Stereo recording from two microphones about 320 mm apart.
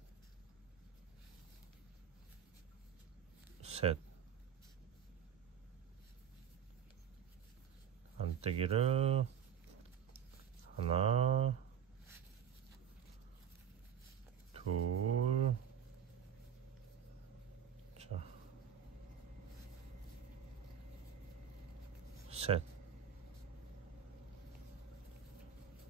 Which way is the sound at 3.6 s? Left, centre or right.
Centre.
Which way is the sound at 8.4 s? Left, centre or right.
Centre.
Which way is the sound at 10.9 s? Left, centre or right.
Centre.